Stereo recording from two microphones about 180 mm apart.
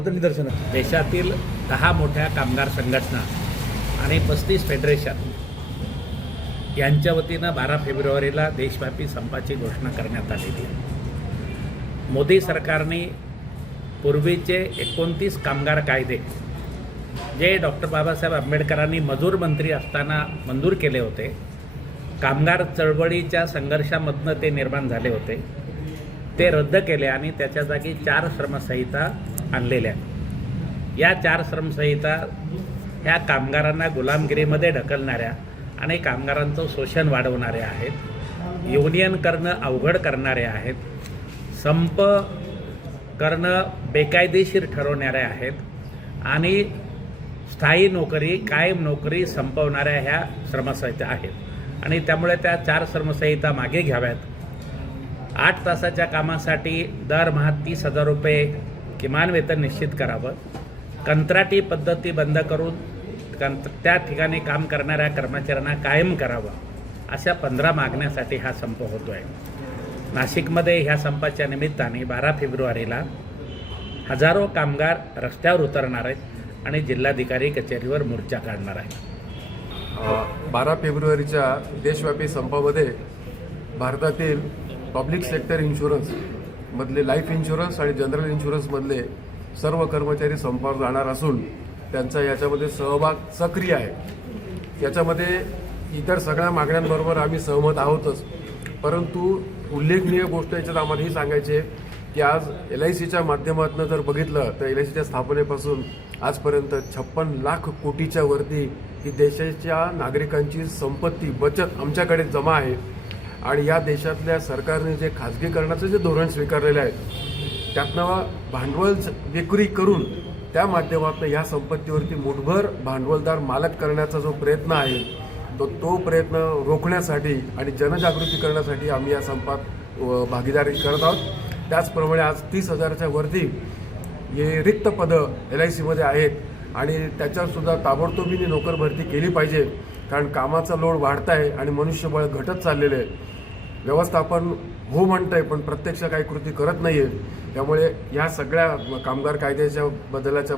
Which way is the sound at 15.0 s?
15° left (ahead or behind).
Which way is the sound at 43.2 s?
10° left (ahead or behind).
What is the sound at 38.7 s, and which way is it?
A man's voice, 10° left (ahead or behind).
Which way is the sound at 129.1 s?
10° left (ahead or behind).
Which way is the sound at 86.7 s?
10° left (ahead or behind).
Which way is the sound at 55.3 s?
10° left (ahead or behind).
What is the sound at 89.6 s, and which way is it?
A man's voice, 15° left (ahead or behind).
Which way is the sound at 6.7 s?
10° left (ahead or behind).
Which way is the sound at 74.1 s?
10° left (ahead or behind).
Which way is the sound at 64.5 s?
10° left (ahead or behind).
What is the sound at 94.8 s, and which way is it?
A man's voice, 15° left (ahead or behind).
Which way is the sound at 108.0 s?
15° left (ahead or behind).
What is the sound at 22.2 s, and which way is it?
A man's voice, 10° left (ahead or behind).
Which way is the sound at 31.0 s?
5° left (ahead or behind).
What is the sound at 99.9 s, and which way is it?
A man's voice, 15° left (ahead or behind).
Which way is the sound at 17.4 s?
5° left (ahead or behind).